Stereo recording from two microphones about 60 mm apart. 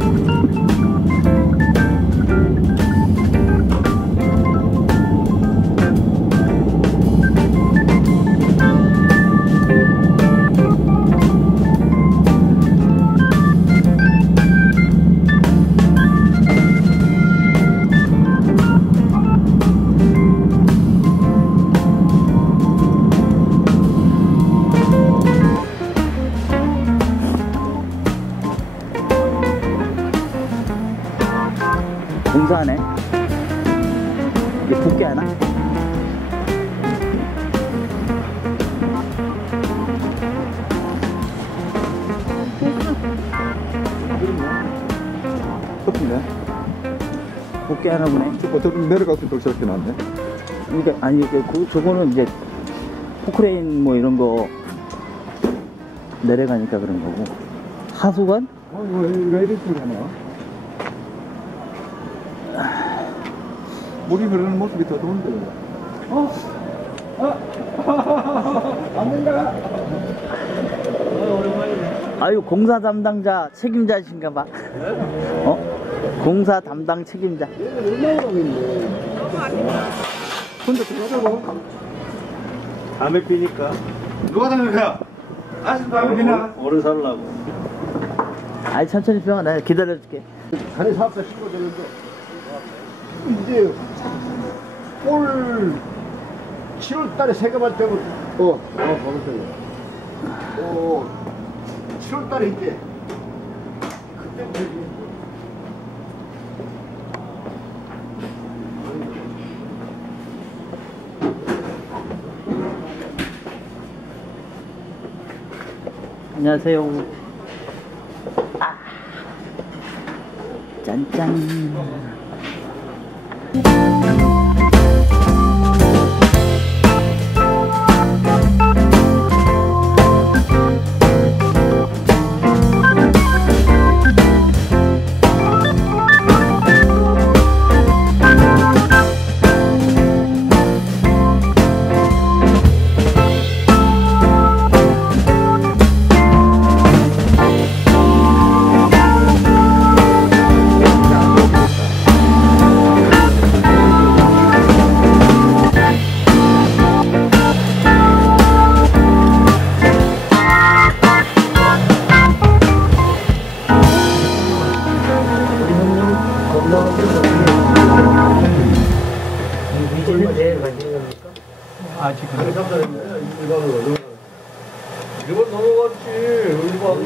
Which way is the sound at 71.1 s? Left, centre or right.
Centre.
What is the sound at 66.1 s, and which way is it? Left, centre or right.
Speech, right.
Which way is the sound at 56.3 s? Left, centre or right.
Left.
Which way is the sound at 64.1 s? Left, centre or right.
Right.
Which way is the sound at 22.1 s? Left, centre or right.
Centre.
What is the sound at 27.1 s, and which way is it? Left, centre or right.
Music, left.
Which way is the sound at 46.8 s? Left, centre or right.
Centre.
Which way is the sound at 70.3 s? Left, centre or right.
Left.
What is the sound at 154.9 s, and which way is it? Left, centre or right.
Music, centre.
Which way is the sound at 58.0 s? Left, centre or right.
Left.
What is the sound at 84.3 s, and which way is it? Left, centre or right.
A man's voice, right.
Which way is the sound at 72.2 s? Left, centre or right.
Left.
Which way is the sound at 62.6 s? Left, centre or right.
Left.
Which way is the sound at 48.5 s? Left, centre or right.
Left.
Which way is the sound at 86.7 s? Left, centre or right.
Left.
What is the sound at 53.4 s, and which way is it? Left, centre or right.
Speech, left.